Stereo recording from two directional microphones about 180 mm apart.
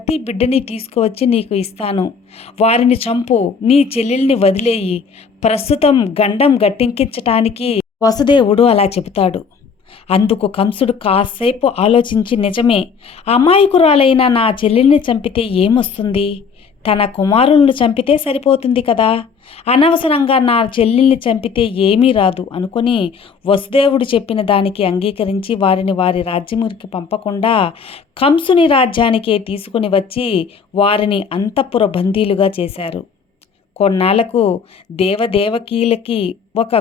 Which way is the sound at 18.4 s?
30° left (ahead or behind).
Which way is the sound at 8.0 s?
25° left (ahead or behind).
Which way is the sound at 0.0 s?
35° left (ahead or behind).